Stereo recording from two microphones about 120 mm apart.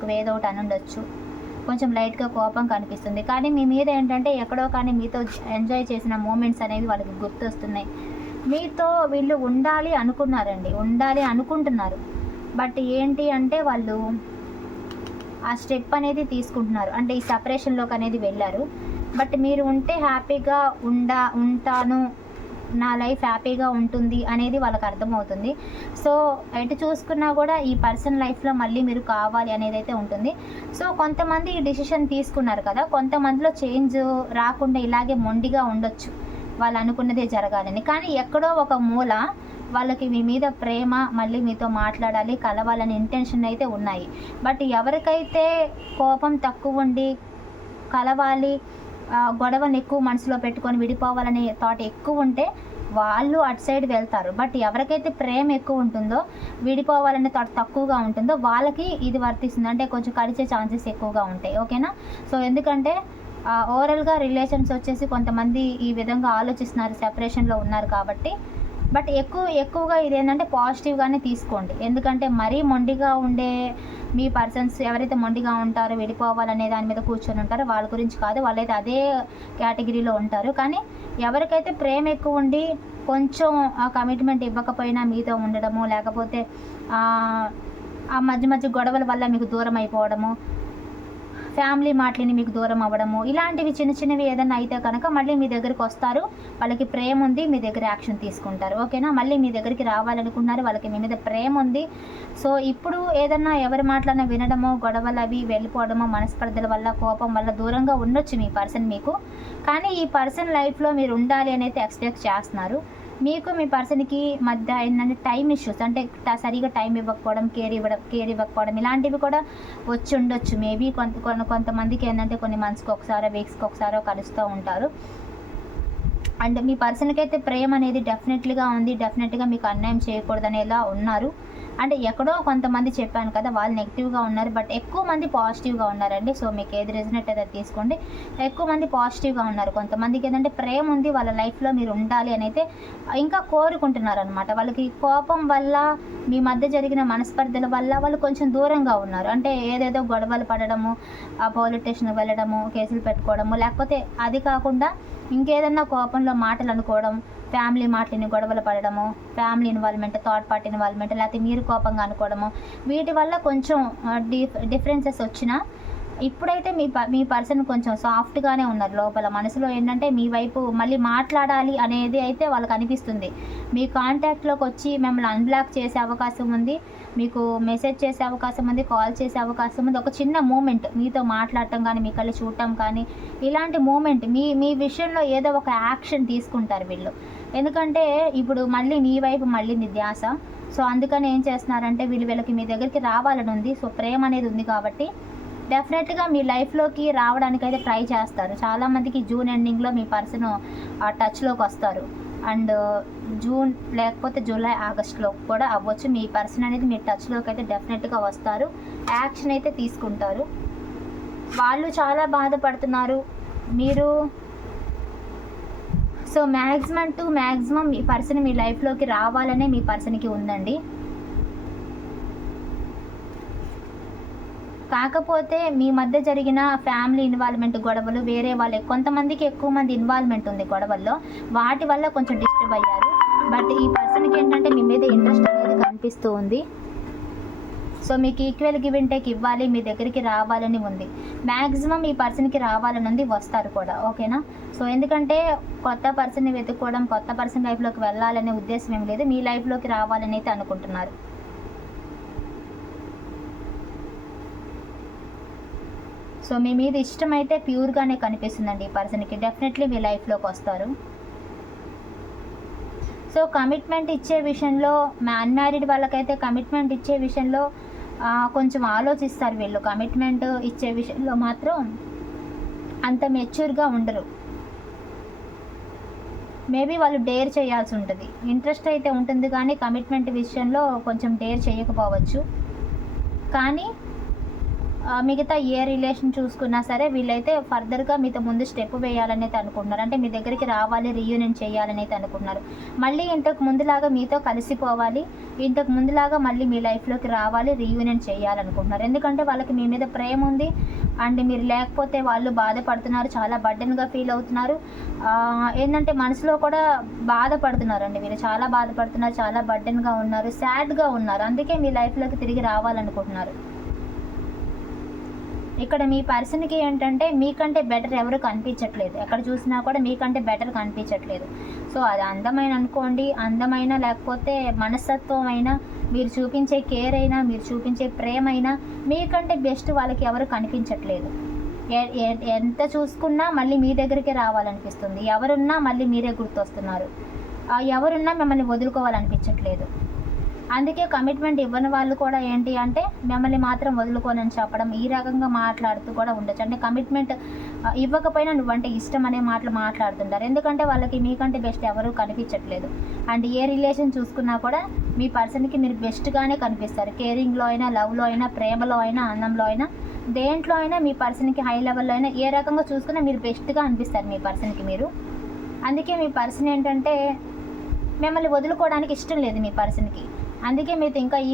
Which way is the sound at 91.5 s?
Centre (ahead or behind).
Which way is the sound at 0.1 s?
5° left (ahead or behind).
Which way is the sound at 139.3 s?
5° left (ahead or behind).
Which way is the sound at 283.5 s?
5° left (ahead or behind).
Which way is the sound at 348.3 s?
10° left (ahead or behind).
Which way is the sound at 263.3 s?
5° left (ahead or behind).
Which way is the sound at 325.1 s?
10° left (ahead or behind).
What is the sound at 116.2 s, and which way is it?
A woman's voice, centre (ahead or behind).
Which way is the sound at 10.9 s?
5° right (ahead or behind).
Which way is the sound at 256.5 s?
5° left (ahead or behind).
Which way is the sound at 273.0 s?
10° left (ahead or behind).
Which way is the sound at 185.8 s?
Centre (ahead or behind).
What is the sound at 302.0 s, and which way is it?
A woman's voice, 10° left (ahead or behind).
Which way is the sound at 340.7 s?
10° left (ahead or behind).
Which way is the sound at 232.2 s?
5° left (ahead or behind).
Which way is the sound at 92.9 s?
Centre (ahead or behind).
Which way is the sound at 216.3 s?
5° right (ahead or behind).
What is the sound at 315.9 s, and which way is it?
A woman's voice, 5° left (ahead or behind).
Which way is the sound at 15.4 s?
10° left (ahead or behind).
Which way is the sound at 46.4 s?
Centre (ahead or behind).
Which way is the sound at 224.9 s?
5° left (ahead or behind).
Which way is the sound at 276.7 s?
5° left (ahead or behind).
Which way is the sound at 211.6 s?
5° left (ahead or behind).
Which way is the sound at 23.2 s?
5° left (ahead or behind).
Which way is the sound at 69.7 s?
Centre (ahead or behind).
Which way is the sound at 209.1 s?
Centre (ahead or behind).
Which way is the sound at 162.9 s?
Centre (ahead or behind).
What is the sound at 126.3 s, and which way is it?
A woman's voice, 5° left (ahead or behind).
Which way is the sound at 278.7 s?
5° left (ahead or behind).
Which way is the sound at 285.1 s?
5° left (ahead or behind).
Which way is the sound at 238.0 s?
5° left (ahead or behind).